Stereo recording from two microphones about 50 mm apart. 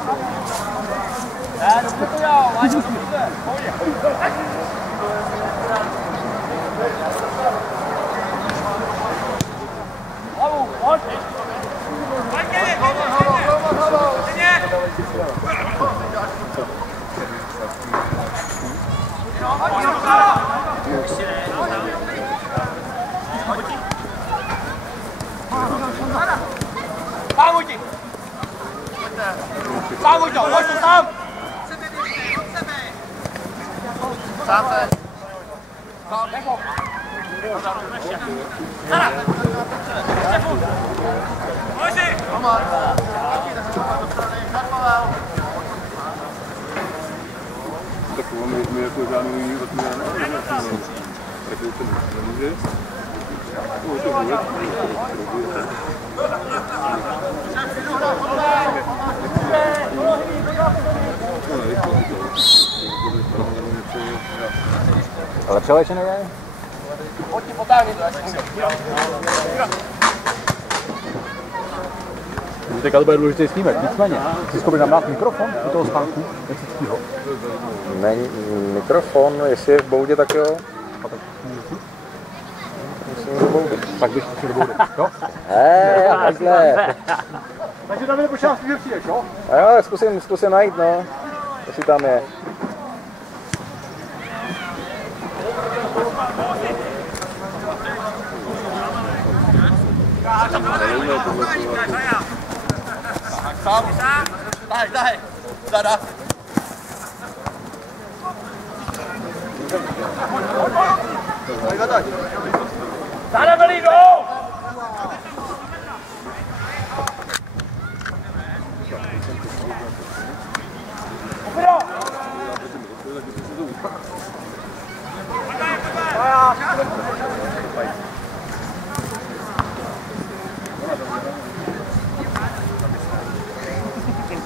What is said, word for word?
来，你们都要完成名字，可以。好，我起。快点，快点，快点，快点！三個字，三個字，我數三。三分。好，來過。三了。再負。開始。come on。Такого мы мы тоже не вот не это это не Ой, это будет. Ale přelečený je? Pojď ti potáhni to, asi teďka to bude důležitý snímek, nicméně, jsi schopný nám dát mikrofon do toho stánku mexického? Ne, mikrofon, jestli je v boudě, tak jo. A tak můžu? Musím do boudy. Tak bych musím do boudy, jo? Hej, takhle. Takže Davide, počítám spíš, že přijdeš, jo? A jo, zkusím, zkusím najít, no, jestli tam je. Sám, daj, daj, zada. Zada byli jdou! Opět!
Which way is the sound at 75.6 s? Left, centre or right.
Centre.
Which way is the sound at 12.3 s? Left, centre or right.
Centre.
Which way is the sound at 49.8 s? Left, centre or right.
Centre.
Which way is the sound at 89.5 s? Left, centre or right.
Left.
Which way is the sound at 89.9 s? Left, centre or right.
Centre.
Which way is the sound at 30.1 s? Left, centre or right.
Centre.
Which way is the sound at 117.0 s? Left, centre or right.
Left.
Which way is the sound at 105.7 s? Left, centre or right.
Centre.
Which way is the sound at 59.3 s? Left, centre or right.
Centre.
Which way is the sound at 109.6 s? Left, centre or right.
Centre.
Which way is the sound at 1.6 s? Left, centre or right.
Centre.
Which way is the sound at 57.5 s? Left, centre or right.
Centre.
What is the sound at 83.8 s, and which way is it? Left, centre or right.
Speech, centre.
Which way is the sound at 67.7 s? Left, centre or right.
Centre.